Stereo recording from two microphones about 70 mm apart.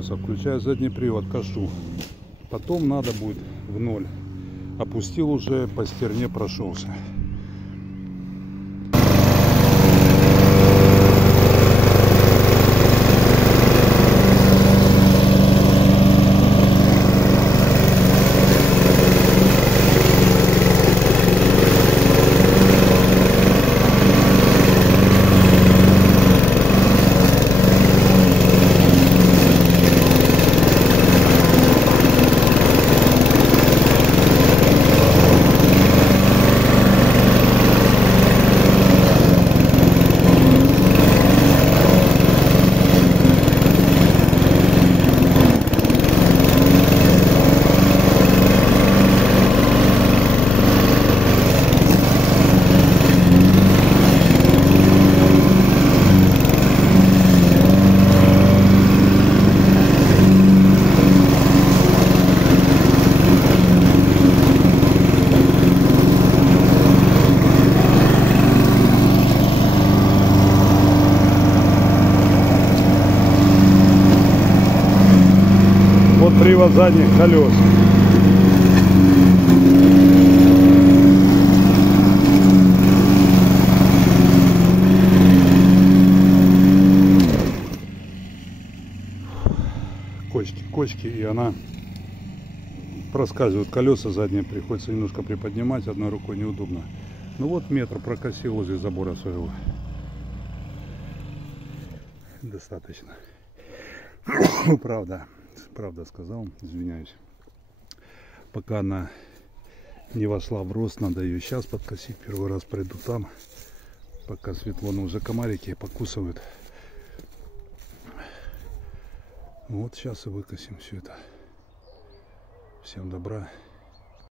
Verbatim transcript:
Включаю задний привод, кашу. Потом надо будет в ноль. Опустил уже, по стерне прошелся. Привод задних колес. Кочки, кочки, и она проскальзывает, колеса задние, приходится немножко приподнимать, одной рукой неудобно. Ну вот метр прокосил возле забора своего. Достаточно. Правда. Правда сказал, извиняюсь. Пока она не вошла в рост, надо ее сейчас подкосить. Первый раз пройду там, пока светло, но уже комарики покусывают. Вот сейчас и выкосим все это. Всем добра.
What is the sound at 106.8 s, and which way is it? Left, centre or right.
Speech, centre.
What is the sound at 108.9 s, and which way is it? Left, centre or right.
Speech, centre.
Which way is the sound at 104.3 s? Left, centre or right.
Right.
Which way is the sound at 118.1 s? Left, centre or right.
Centre.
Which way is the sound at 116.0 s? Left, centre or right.
Centre.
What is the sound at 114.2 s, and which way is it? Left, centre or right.
Speech, centre.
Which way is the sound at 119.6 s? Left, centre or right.
Centre.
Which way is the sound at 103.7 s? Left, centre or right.
Right.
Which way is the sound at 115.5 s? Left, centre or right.
Centre.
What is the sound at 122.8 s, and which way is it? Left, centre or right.
Speech, centre.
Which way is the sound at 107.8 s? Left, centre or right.
Centre.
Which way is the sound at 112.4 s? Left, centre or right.
Centre.